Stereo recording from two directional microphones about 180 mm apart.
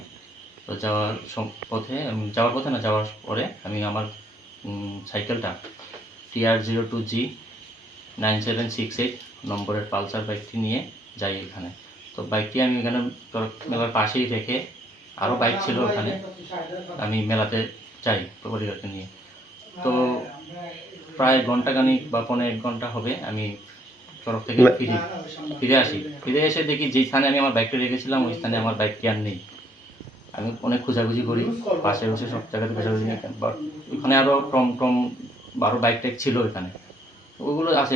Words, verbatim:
তো যাওয়ার পথে যাওয়ার পথে না যাওয়ার পরে আমি আমার সাইকেলটা টি আর zero two G nine seven six eight নম্বরের পালসার বাইকটি নিয়ে যাই এখানে। তো বাইকটি আমি এখানে মেলার পাশেই রেখে আরও বাইক ছিল ওখানে, আমি মেলাতে যাই পরিবারকে নিয়ে। তো প্রায় ঘন্টাখানিক বা পনেরো এক ঘন্টা হবে আমি চড়ক থেকে ফিরে ফিরে আসি। ফিরে এসে দেখি যে স্থানে আমি আমার বাইকটা রেখেছিলাম ওই স্থানে আমার বাইকটি আর নেই। আমি অনেক খোঁজাখুঁজি করি, পাশে বসে সব জায়গাতে খোঁজাখুঁজি, বাট ওখানে আরও টম টম আরও বাইক টাইক ছিল ওইখানে, ওগুলো আছে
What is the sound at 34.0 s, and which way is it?
A man's voice, 15° left (ahead or behind).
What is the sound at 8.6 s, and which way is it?
Speech, 15° left (ahead or behind).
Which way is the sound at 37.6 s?
15° left (ahead or behind).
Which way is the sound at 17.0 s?
15° left (ahead or behind).